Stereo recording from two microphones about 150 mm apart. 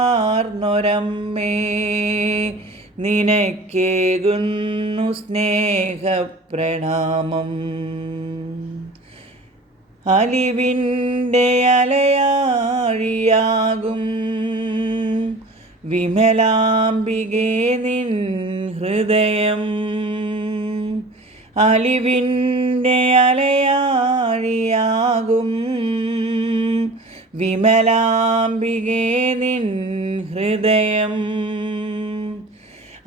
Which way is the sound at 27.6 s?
50° right (ahead or behind).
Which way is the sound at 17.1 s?
50° right (ahead or behind).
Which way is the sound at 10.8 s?
35° right (ahead or behind).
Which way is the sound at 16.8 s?
35° right (ahead or behind).